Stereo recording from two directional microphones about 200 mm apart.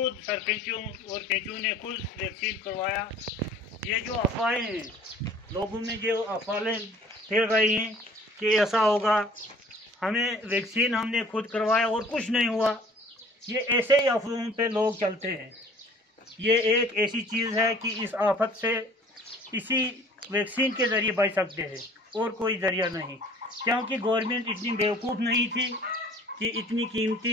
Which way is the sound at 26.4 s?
85° right.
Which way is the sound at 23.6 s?
20° right (ahead or behind).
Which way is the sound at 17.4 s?
15° right (ahead or behind).